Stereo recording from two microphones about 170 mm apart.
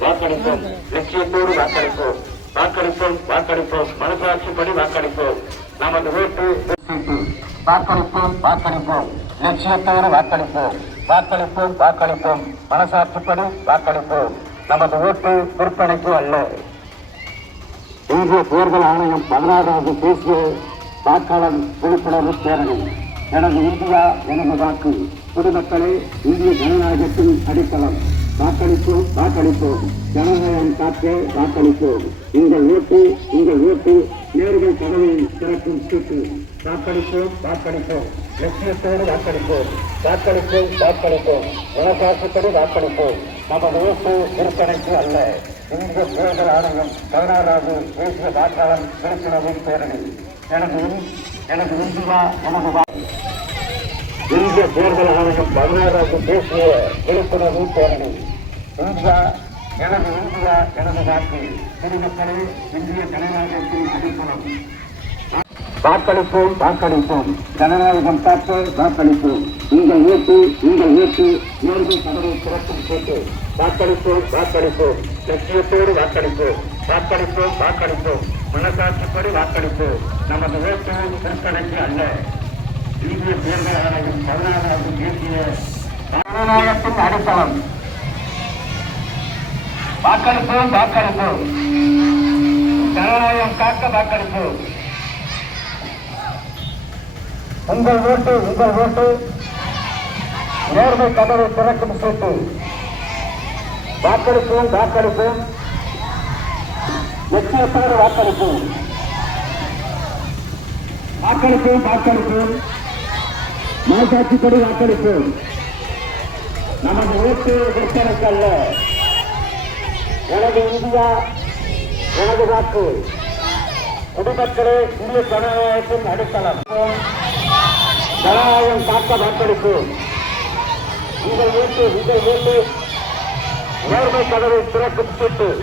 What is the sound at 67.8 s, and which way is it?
Speech, 20° right (ahead or behind).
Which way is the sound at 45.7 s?
65° right (ahead or behind).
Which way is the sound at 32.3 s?
50° right (ahead or behind).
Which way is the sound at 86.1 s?
50° right (ahead or behind).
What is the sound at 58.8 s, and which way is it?
Speech, 75° right (ahead or behind).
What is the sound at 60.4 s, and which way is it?
Speech, 65° right (ahead or behind).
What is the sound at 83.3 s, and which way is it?
Speech, 55° right (ahead or behind).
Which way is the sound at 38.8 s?
65° right (ahead or behind).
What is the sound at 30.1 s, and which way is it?
Sheep, 25° right (ahead or behind).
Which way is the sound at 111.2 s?
45° right (ahead or behind).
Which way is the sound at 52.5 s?
35° right (ahead or behind).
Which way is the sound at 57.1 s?
40° right (ahead or behind).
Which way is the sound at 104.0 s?
10° right (ahead or behind).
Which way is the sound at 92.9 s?
10° left (ahead or behind).